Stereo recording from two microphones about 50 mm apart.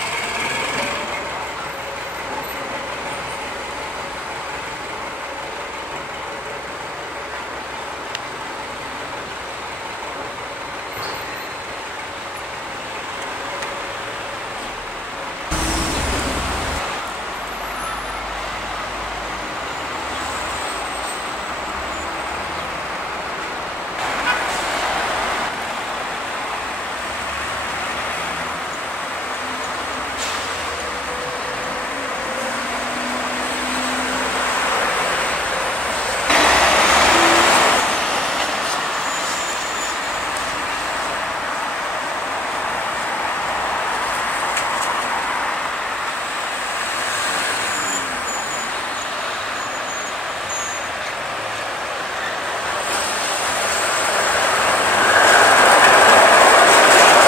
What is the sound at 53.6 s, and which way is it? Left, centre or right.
Vehicle, left.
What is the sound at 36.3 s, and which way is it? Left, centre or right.
Vehicle, centre.